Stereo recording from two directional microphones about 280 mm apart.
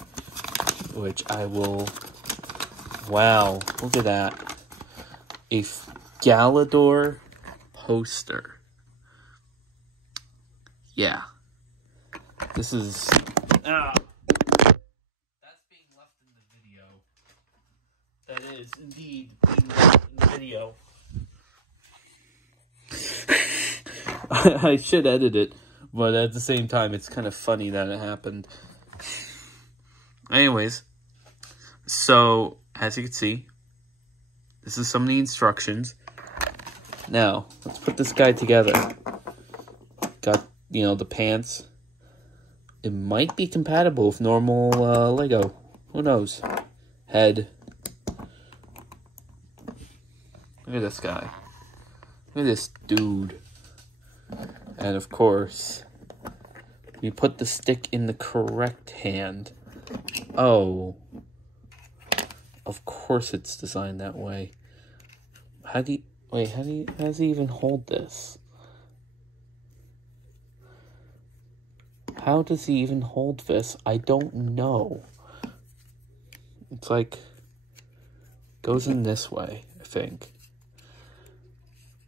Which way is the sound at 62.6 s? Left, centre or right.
Centre.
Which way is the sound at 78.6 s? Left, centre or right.
Centre.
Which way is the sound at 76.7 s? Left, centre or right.
Centre.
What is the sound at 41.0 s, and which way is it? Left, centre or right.
Speech, centre.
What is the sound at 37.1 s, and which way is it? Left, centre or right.
Speech, centre.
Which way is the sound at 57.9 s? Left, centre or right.
Centre.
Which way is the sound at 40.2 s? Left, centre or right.
Centre.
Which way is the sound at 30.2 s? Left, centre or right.
Centre.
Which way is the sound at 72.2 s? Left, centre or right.
Right.